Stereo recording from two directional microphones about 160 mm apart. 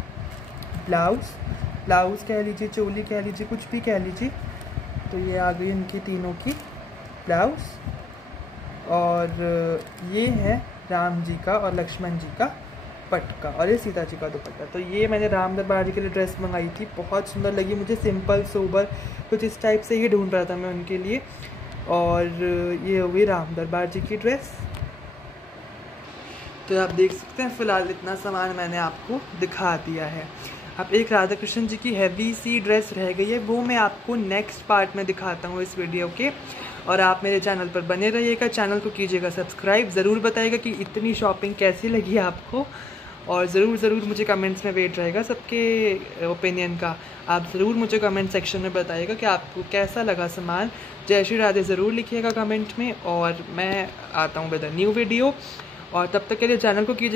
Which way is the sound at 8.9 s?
20° left (ahead or behind).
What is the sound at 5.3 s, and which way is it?
Speech, 20° left (ahead or behind).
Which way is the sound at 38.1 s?
10° left (ahead or behind).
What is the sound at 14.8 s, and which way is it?
Speech, 10° left (ahead or behind).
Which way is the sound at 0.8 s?
20° left (ahead or behind).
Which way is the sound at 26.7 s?
10° left (ahead or behind).